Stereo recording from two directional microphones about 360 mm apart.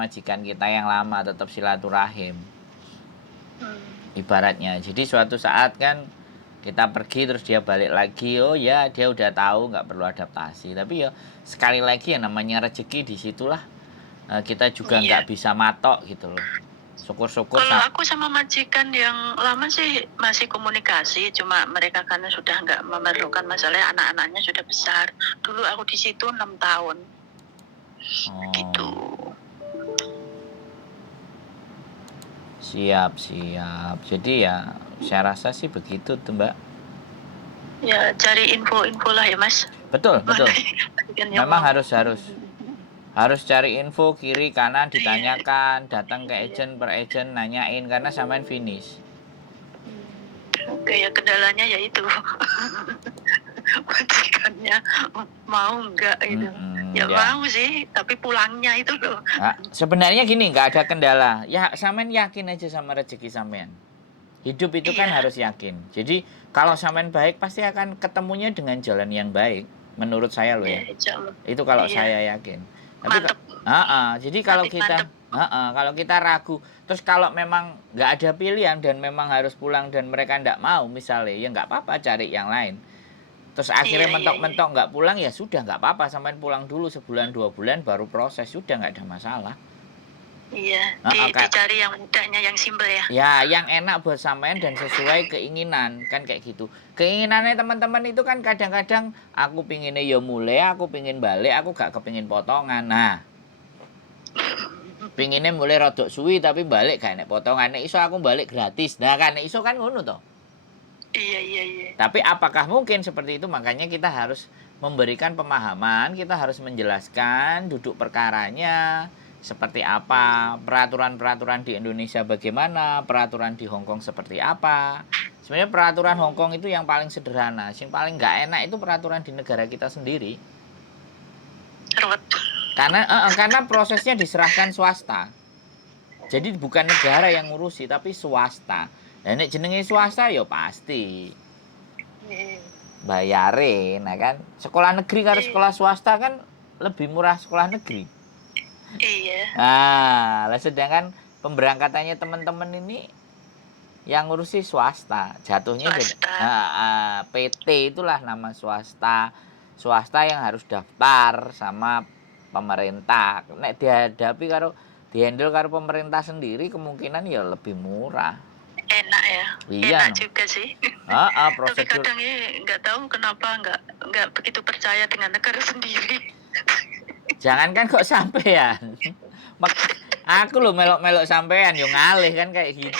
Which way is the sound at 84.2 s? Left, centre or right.
Left.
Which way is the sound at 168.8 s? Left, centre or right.
Right.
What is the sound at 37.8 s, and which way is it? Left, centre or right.
A woman's voice, right.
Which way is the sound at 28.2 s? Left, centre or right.
Right.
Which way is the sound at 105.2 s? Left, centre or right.
Left.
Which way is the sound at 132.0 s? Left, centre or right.
Right.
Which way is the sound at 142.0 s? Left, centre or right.
Right.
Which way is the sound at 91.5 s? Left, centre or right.
Right.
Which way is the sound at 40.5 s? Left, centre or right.
Right.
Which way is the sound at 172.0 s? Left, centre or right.
Right.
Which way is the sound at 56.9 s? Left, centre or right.
Right.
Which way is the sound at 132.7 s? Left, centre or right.
Left.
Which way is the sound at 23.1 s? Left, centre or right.
Right.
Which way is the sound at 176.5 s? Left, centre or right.
Right.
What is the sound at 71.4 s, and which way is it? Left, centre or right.
Speech, left.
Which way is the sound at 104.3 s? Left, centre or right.
Right.